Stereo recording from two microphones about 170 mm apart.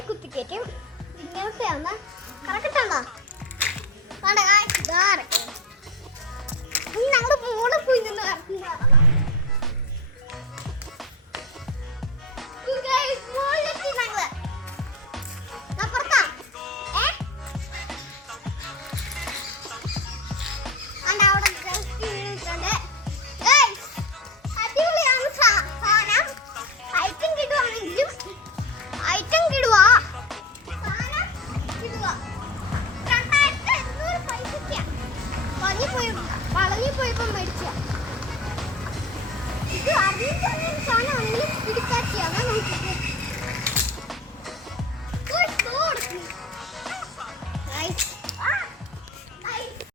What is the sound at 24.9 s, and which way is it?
Music, 15° left (ahead or behind).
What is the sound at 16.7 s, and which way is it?
Music, centre (ahead or behind).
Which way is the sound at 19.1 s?
Centre (ahead or behind).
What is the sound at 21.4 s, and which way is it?
Music, centre (ahead or behind).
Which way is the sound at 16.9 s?
10° left (ahead or behind).